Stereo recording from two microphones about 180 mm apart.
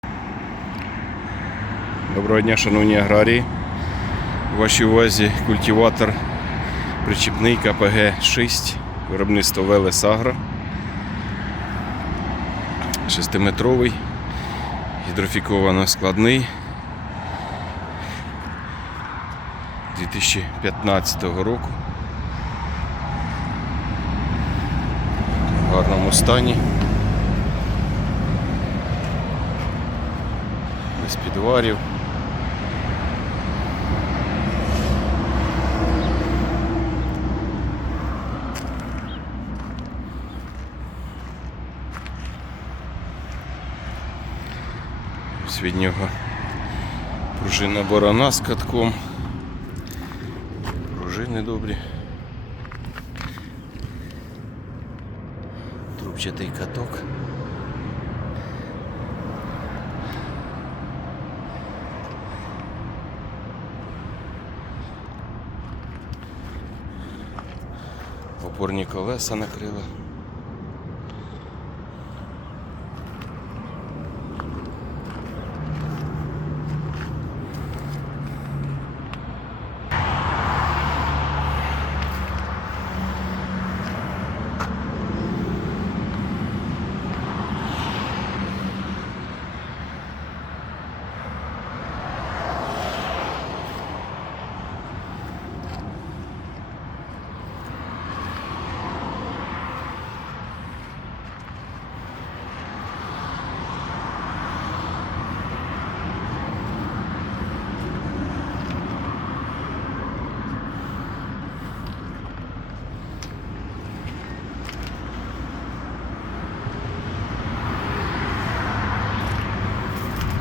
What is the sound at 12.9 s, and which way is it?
Speech, centre (ahead or behind).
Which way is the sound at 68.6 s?
5° left (ahead or behind).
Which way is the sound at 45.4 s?
Centre (ahead or behind).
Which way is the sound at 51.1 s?
5° right (ahead or behind).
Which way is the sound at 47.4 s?
Centre (ahead or behind).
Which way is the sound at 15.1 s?
Centre (ahead or behind).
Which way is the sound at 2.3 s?
Centre (ahead or behind).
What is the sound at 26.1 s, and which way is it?
Speech, 5° left (ahead or behind).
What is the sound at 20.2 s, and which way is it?
Speech, centre (ahead or behind).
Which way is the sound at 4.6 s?
Centre (ahead or behind).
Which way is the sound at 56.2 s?
Centre (ahead or behind).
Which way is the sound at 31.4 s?
5° left (ahead or behind).